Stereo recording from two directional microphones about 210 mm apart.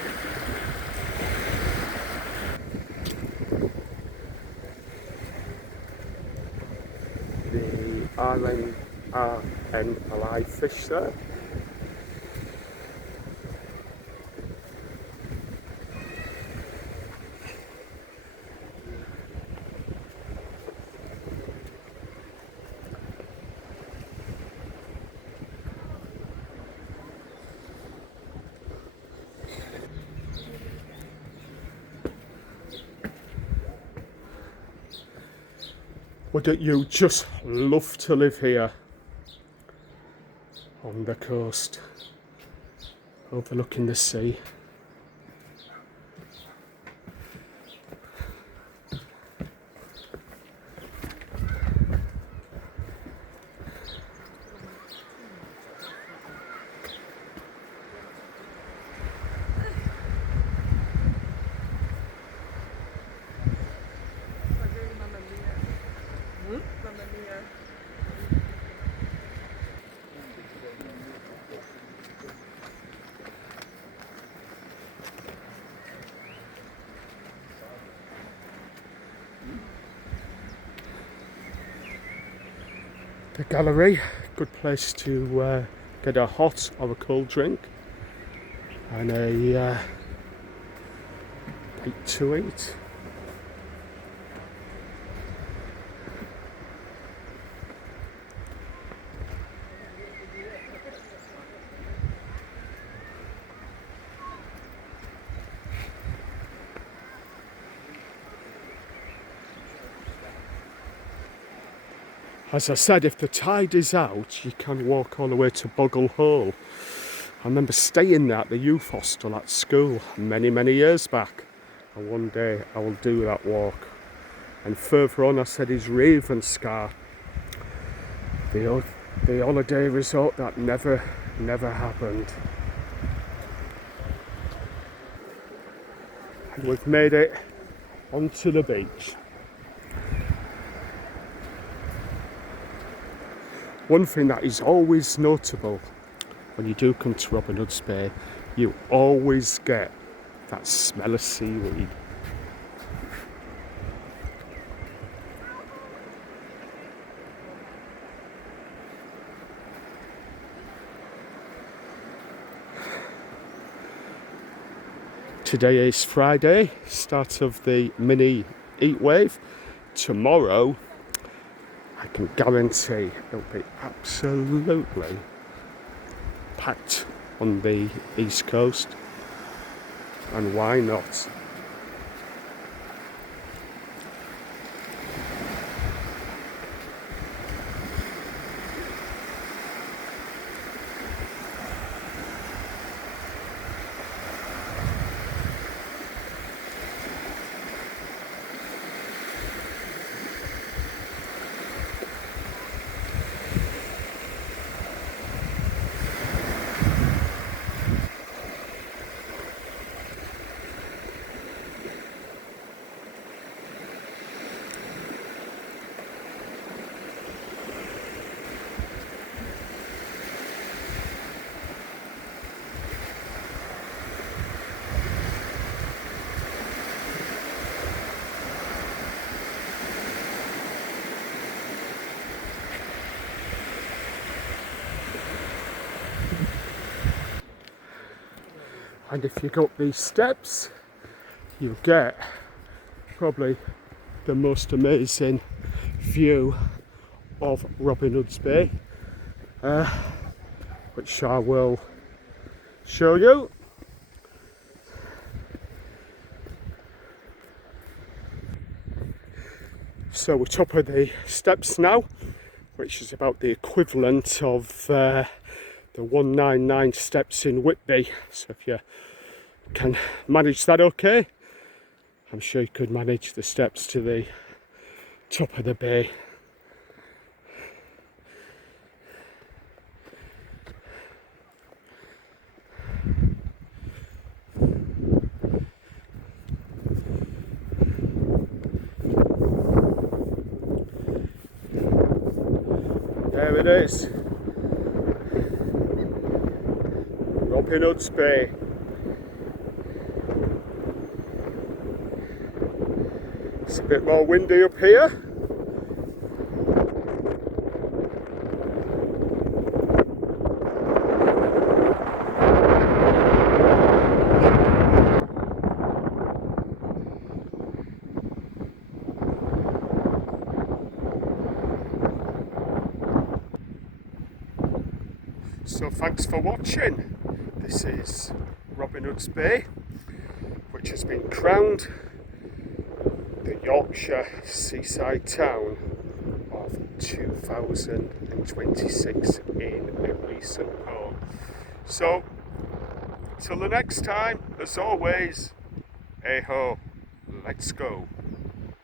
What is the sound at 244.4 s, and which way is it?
Speech, 45° left (ahead or behind).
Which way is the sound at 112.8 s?
30° left (ahead or behind).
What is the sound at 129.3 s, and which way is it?
Speech, 15° left (ahead or behind).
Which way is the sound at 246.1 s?
35° left (ahead or behind).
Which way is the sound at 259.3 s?
15° left (ahead or behind).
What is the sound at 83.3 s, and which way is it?
Speech, 20° left (ahead or behind).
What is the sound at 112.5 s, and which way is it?
Speech, 40° left (ahead or behind).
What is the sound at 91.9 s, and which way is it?
Vehicle, 25° left (ahead or behind).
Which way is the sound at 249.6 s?
30° left (ahead or behind).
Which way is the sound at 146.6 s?
30° left (ahead or behind).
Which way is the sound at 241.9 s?
20° left (ahead or behind).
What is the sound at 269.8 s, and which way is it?
Speech, 30° left (ahead or behind).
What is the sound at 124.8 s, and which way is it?
Speech, 15° left (ahead or behind).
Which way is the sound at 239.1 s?
10° left (ahead or behind).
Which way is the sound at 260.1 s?
25° left (ahead or behind).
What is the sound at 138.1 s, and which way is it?
Speech, 25° left (ahead or behind).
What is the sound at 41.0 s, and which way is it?
Speech, 25° left (ahead or behind).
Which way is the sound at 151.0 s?
30° left (ahead or behind).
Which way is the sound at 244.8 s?
30° left (ahead or behind).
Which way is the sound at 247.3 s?
25° left (ahead or behind).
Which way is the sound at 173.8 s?
Centre (ahead or behind).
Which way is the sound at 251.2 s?
15° left (ahead or behind).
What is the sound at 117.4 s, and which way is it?
Speech, 25° left (ahead or behind).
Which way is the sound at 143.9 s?
10° left (ahead or behind).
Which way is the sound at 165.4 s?
25° left (ahead or behind).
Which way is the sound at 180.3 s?
15° left (ahead or behind).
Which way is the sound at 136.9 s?
10° left (ahead or behind).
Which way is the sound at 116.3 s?
20° left (ahead or behind).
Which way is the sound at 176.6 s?
25° left (ahead or behind).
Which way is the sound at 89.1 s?
25° left (ahead or behind).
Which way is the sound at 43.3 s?
25° left (ahead or behind).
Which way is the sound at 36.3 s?
20° left (ahead or behind).